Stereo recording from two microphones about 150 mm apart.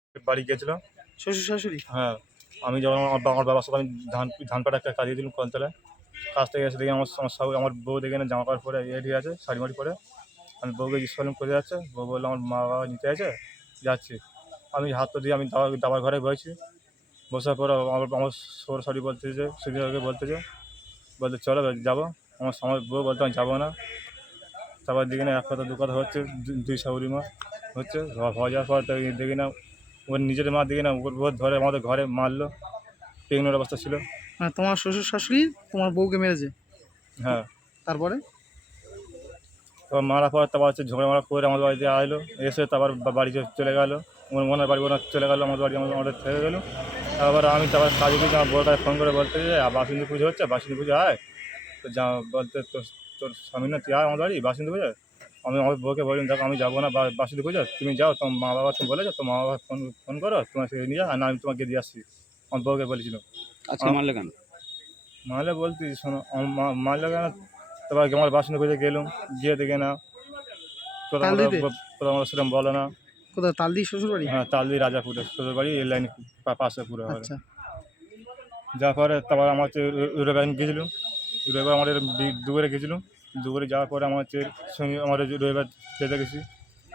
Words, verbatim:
বাড়ি গিয়েছিলাম। শ্বশুর শাশুড়ি? হ্যাঁ, আমি যখন আমার আমার বাবার সাথে আমি ধান ধান কাটা একটা কাজে দিলাম কলতলায়, কাজ থেকে এসে দেখি আমার সব আমার বউ দেখে না জামা কাপড় পরে রেডি আছে, শাড়ি মাড়ি পরে। আমি বউকে জিজ্ঞেস করলাম কোথায় যাচ্ছে, বউ বললো আমার মা বাবা নিতে আছে, যাচ্ছি। আমি হাত তো দিয়ে আমি দাবা দাবার ঘরে বসেছি, বসার পর আমার আমার সৌর শাড়ি বলতেছে, সুবিধাকে বলতেছে, বলতে চলো যাবো। আমার সময় বউ বলতে আমি যাবো না। তারপর দেখি না এক কথা দু কথা হচ্ছে, দুই শাশুড়ি মা হচ্ছে, হয়ে যাওয়ার পর দেখি না ওর নিজের মা দেখি না ওর বউ ধরে আমাদের ঘরে মারলো, প্রেগনেন্ট অবস্থা ছিল। হ্যাঁ, তোমার শ্বশুর শাশুড়ি তোমার বউকে মেরেছে? হ্যাঁ। তারপরে তারপর মারা পর তারপর হচ্ছে ঝগড়া মারা করে আমাদের বাড়িতে আসলো, এসে তারপর বাড়ি চলে গেলো, আমার মনের বাড়ি ওনার চলে গেলো, আমাদের বাড়ি আমাদের থেকে গেলো। তারপর আমি তারপর কাজে গিয়ে আমার বউর কাছে ফোন করে বলতে যে বাসন্তী পুজো হচ্ছে, বাসন্তী পুজো আয়, তো যা বলতে তোর তোর স্বামী না তুই আয় আমাদের বাড়ি বাসন্তী পুজো। আমি আমার বউকে বললাম দেখো আমি যাবো না বাসন্তী পুজো, তুমি যাও, তোমার মা বাবা তুমি বলেছো, তো মা বাবা ফোন ফোন করো তোমাকে নিয়ে যাও, আর না আমি তোমাকে দিয়ে আসছি। আমার বউকে বলেছিলাম। আচ্ছা, মারলে কেন? মারলে বলতে শোনো মারলে কেন, তারপর আমার বাসন্তী পুজো গেলাম, গিয়ে দেখে না কোথাও সেরকম বলে না। কোথায়? তালদি শ্বশুর বাড়ি? হ্যাঁ, তালদি রাজাপুরে শ্বশুর বাড়ি, এই লাইন পাশে পুরো। আচ্ছা, যাওয়ার পরে তারপর আমার হচ্ছে রবিবার গেছিলাম, রবিবার আমাদের দুপুরে গেছিলাম, দুপুরে যাওয়ার পরে আমার হচ্ছে সঙ্গে আমার রবিবার যেতে গেছি।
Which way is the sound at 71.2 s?
10° left (ahead or behind).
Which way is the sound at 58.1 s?
Centre (ahead or behind).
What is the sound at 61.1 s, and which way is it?
Speech, 5° right (ahead or behind).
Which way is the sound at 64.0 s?
45° right (ahead or behind).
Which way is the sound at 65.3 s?
5° right (ahead or behind).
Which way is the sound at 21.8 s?
Centre (ahead or behind).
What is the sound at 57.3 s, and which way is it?
Speech, 40° right (ahead or behind).